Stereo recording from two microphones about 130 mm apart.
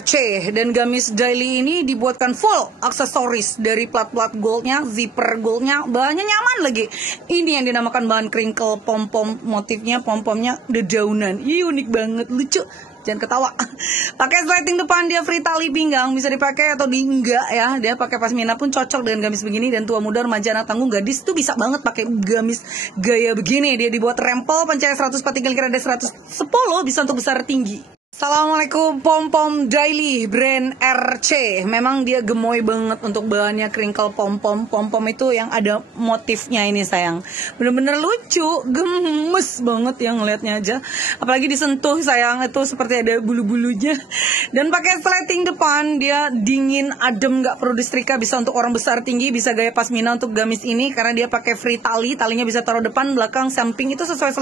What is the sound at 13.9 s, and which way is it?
Speech, 15° right (ahead or behind).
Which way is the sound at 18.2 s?
15° right (ahead or behind).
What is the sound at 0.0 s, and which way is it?
Speech, 20° right (ahead or behind).